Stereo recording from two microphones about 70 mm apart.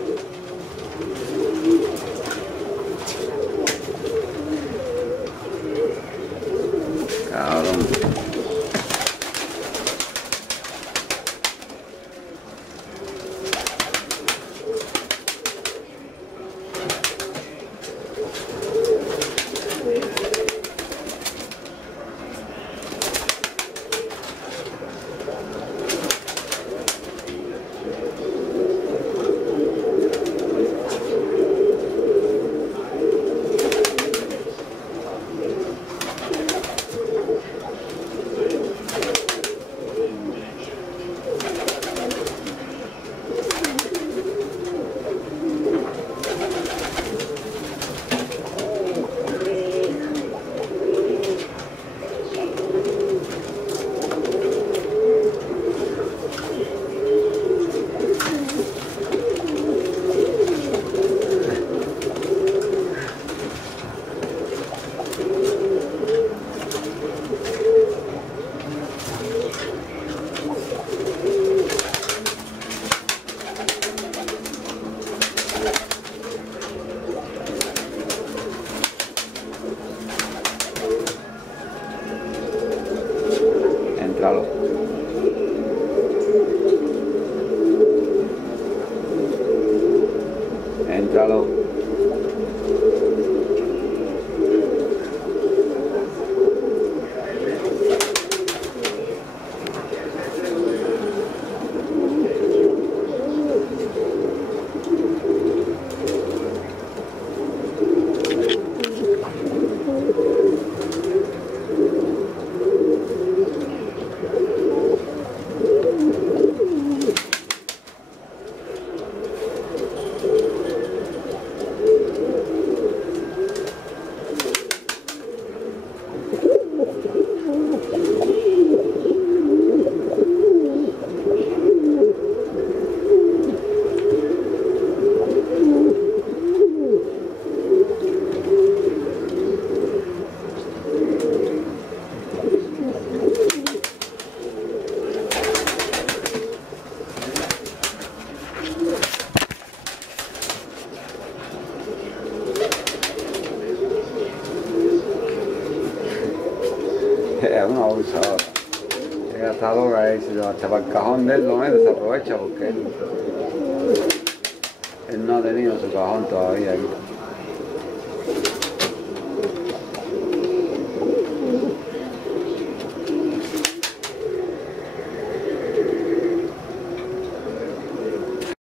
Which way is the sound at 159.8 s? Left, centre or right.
Centre.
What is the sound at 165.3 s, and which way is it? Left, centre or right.
Speech, centre.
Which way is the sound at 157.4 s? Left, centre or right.
Centre.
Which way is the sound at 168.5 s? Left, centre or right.
Centre.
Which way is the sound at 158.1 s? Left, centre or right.
Right.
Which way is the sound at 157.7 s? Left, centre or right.
Centre.